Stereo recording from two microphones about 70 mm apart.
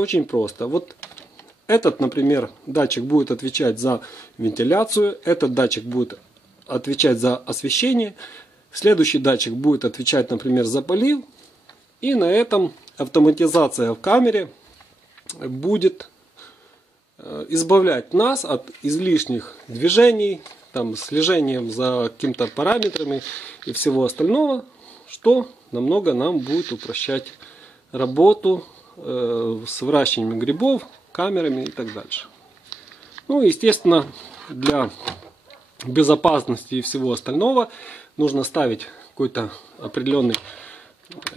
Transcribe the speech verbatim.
Очень просто. Вот этот, например, датчик будет отвечать за вентиляцию, этот датчик будет отвечать за освещение, следующий датчик будет отвечать, например, за полив, и на этом автоматизация в камере будет избавлять нас от излишних движений, там, слежением за какими-то параметрами и всего остального, что намного нам будет упрощать работу э, с выращиванием грибов, камерами и так дальше. Ну, естественно, для безопасности и всего остального нужно ставить какой-то определенный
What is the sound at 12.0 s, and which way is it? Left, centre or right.
Speech, left.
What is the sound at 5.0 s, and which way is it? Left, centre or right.
Speech, left.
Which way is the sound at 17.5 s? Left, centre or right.
Left.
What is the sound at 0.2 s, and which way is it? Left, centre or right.
Speech, left.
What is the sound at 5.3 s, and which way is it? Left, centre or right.
Speech, left.